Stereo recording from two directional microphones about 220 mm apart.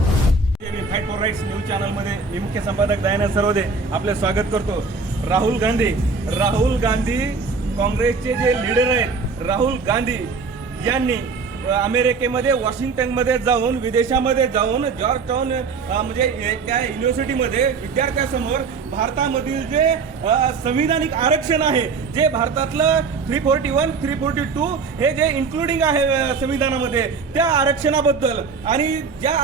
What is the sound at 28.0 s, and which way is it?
A man's voice, 25° right (ahead or behind).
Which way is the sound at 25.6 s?
15° right (ahead or behind).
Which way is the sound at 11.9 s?
15° right (ahead or behind).